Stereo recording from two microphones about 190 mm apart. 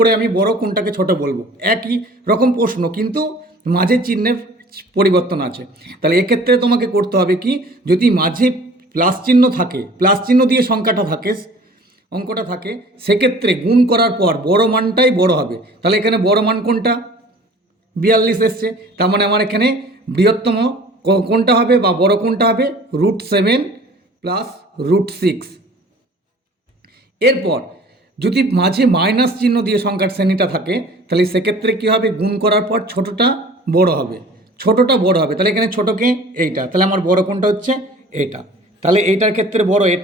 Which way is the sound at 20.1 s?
55° right (ahead or behind).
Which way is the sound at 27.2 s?
55° right (ahead or behind).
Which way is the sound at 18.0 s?
50° right (ahead or behind).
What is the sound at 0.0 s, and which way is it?
A man's voice, 50° right (ahead or behind).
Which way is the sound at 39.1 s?
35° right (ahead or behind).